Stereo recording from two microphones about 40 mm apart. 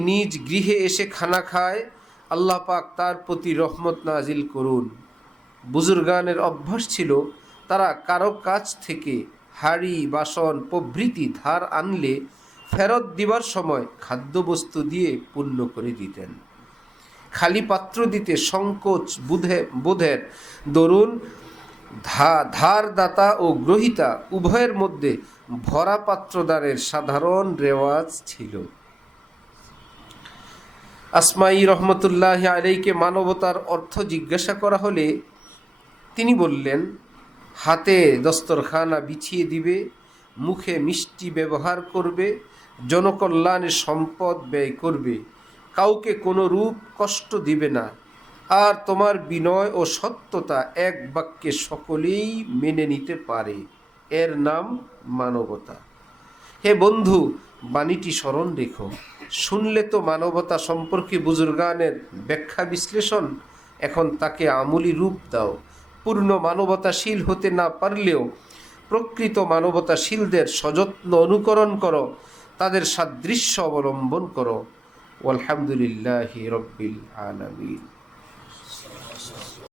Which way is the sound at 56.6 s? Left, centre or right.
Centre.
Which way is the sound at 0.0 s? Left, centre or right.
Centre.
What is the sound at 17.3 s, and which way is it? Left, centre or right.
Speech, centre.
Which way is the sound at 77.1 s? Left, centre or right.
Centre.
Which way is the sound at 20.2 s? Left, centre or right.
Centre.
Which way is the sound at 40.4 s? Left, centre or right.
Centre.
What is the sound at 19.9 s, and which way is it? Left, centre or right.
Speech, centre.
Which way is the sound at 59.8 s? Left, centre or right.
Centre.